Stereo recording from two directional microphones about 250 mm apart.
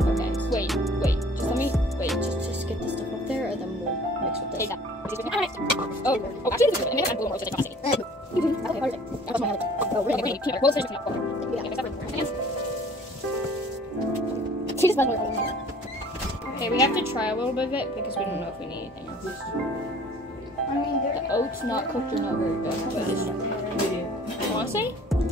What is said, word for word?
Okay, wait, wait. Just let me, wait, just just get this stuff up there, and then we'll mix with this. Take that. Oh, oh, actually, this is good. It may have a little more so they can't see. Okay, perfect. That's my hand. Oh, really? Okay, peanut butter. Well, there's peanut butter. Yeah, except for the hands. She just went over there. Okay, we have to try a little bit of it because we don't know if we need anything else. I mean, the oat's not cooked or not very good, but it's I want to say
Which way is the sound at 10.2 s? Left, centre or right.
Centre.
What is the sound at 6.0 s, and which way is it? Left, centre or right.
Music, centre.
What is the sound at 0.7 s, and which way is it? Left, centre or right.
Music, centre.